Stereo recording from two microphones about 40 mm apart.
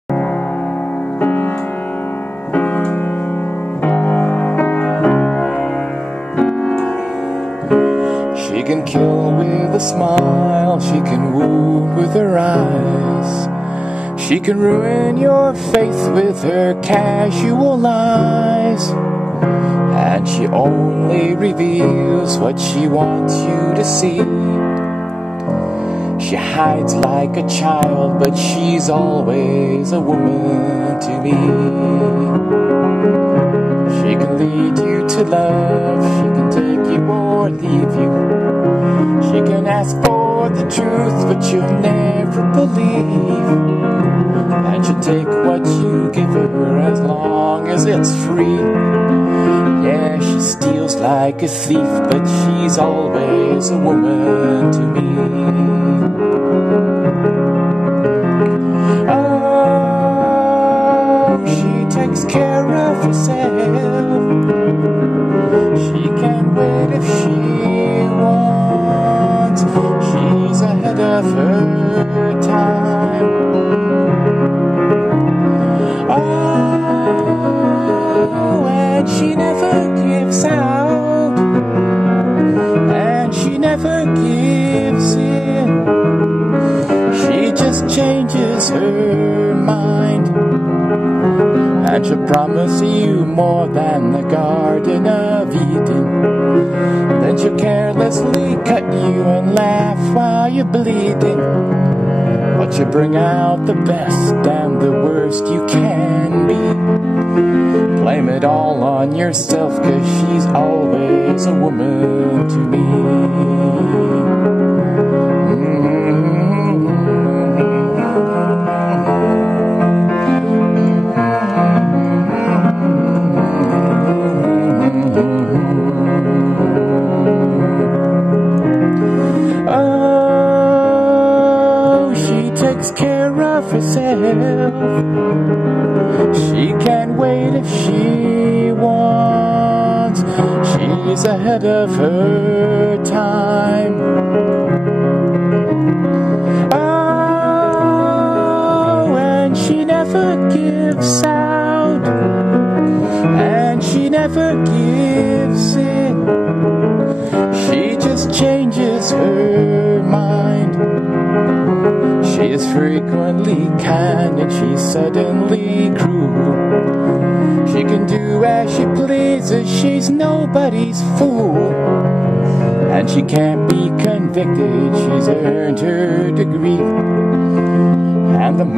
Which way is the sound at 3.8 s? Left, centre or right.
Left.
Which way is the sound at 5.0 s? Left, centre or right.
Left.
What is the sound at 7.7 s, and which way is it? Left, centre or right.
Music, centre.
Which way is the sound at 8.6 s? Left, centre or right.
Centre.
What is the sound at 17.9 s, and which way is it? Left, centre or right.
Music, right.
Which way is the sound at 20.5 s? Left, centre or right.
Centre.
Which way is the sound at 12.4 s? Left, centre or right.
Right.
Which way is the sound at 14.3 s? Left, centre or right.
Right.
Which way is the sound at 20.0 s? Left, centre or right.
Right.